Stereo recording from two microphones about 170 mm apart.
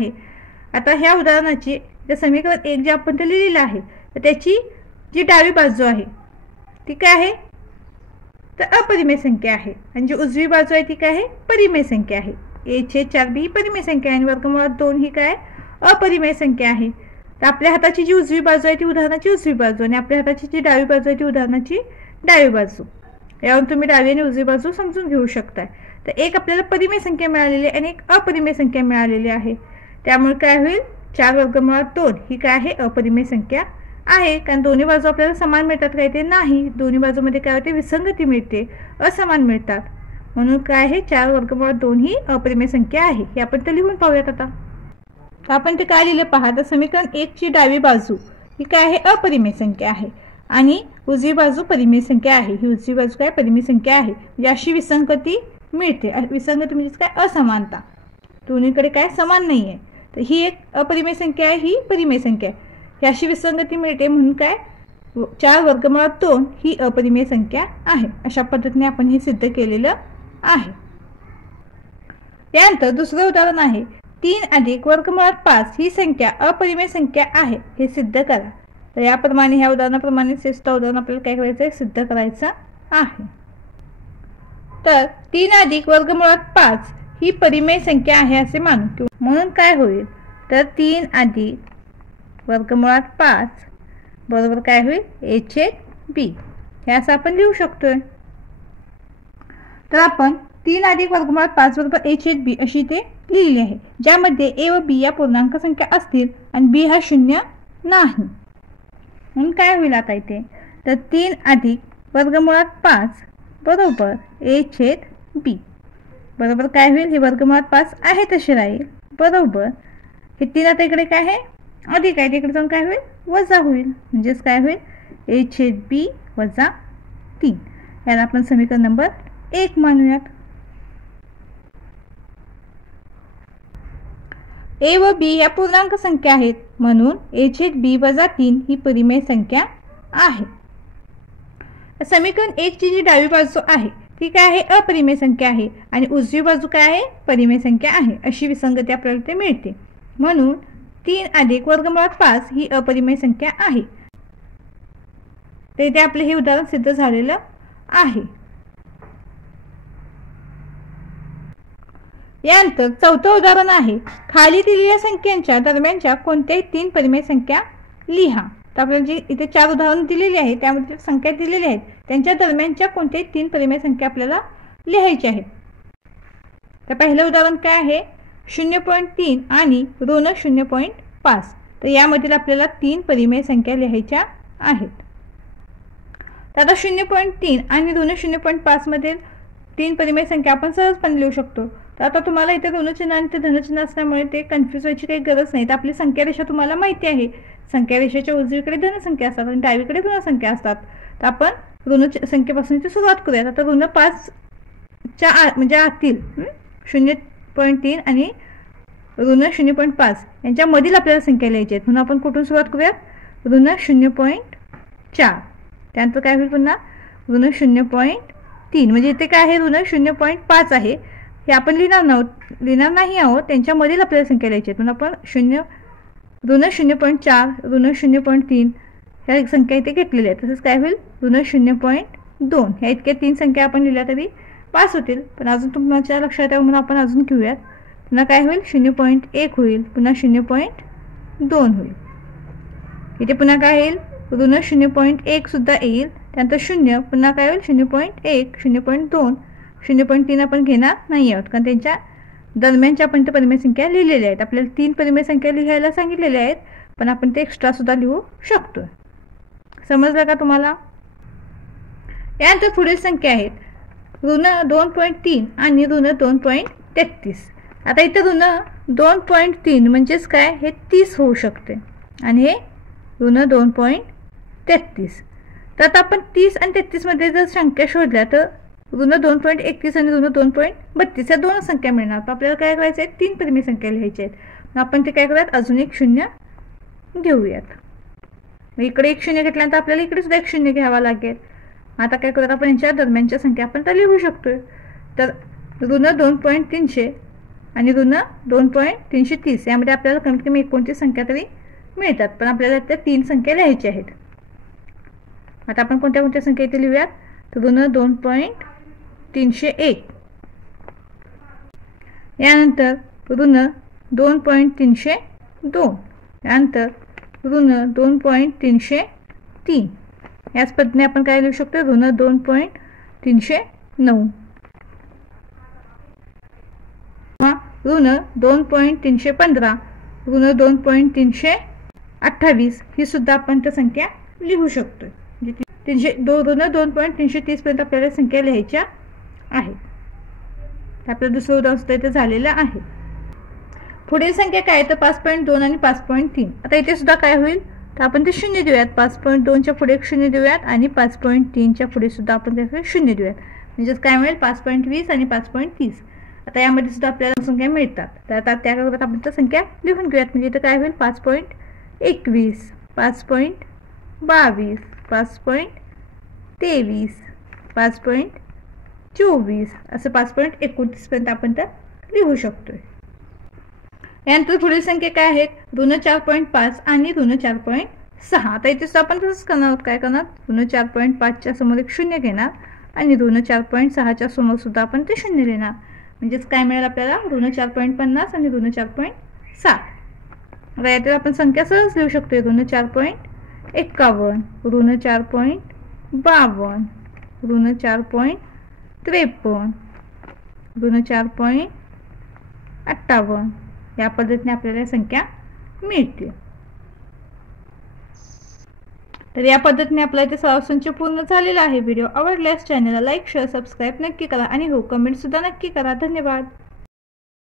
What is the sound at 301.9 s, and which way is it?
Speech, 70° left (ahead or behind).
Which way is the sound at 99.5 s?
20° left (ahead or behind).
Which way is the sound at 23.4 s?
50° left (ahead or behind).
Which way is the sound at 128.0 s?
55° left (ahead or behind).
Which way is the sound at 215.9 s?
55° left (ahead or behind).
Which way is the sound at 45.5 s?
30° left (ahead or behind).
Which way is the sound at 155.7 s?
40° left (ahead or behind).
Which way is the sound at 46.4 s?
35° left (ahead or behind).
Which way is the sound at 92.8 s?
70° left (ahead or behind).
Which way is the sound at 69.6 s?
35° left (ahead or behind).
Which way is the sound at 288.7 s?
65° left (ahead or behind).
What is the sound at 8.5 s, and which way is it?
A woman's voice, 55° left (ahead or behind).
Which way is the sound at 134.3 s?
30° left (ahead or behind).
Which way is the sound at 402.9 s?
55° left (ahead or behind).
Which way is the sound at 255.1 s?
55° left (ahead or behind).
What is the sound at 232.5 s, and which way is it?
A woman's voice, 55° left (ahead or behind).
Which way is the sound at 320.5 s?
60° left (ahead or behind).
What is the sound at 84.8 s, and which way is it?
A woman's voice, 35° left (ahead or behind).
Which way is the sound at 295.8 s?
65° left (ahead or behind).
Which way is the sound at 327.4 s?
60° left (ahead or behind).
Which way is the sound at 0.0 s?
50° left (ahead or behind).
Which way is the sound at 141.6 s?
40° left (ahead or behind).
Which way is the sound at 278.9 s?
70° left (ahead or behind).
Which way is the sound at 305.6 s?
70° left (ahead or behind).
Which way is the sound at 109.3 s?
45° left (ahead or behind).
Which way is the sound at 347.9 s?
70° left (ahead or behind).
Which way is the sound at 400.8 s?
60° left (ahead or behind).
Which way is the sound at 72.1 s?
35° left (ahead or behind).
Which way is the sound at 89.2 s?
55° left (ahead or behind).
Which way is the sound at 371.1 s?
50° left (ahead or behind).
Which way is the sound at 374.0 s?
45° left (ahead or behind).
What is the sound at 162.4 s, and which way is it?
A woman's voice, 35° left (ahead or behind).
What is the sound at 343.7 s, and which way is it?
A woman's voice, 45° left (ahead or behind).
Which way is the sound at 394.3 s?
60° left (ahead or behind).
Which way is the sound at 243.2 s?
50° left (ahead or behind).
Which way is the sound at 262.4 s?
50° left (ahead or behind).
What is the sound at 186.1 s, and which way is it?
A woman's voice, 40° left (ahead or behind).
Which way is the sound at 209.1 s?
55° left (ahead or behind).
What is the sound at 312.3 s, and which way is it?
A woman's voice, 50° left (ahead or behind).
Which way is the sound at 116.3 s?
60° left (ahead or behind).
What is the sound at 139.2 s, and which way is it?
Speech, 30° left (ahead or behind).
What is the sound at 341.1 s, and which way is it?
A woman's voice, 55° left (ahead or behind).